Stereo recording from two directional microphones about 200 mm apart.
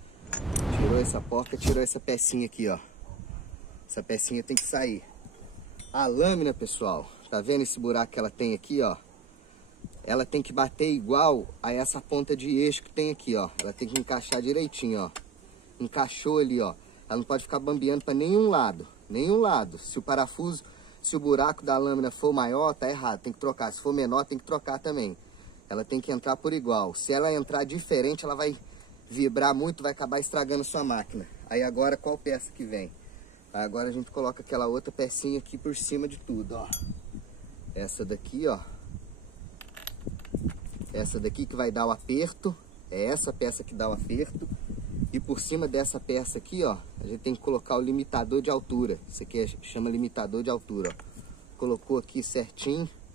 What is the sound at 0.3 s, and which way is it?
Vehicle, centre (ahead or behind).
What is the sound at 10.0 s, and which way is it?
Speech, 30° left (ahead or behind).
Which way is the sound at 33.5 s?
30° left (ahead or behind).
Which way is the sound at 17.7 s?
25° left (ahead or behind).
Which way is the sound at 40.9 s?
25° left (ahead or behind).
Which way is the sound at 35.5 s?
35° left (ahead or behind).